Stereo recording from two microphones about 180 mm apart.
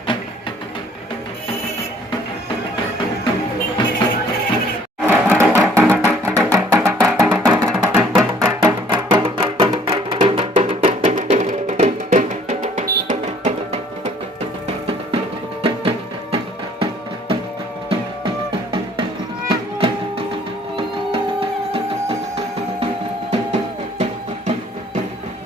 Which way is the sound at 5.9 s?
10° right (ahead or behind).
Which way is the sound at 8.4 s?
25° right (ahead or behind).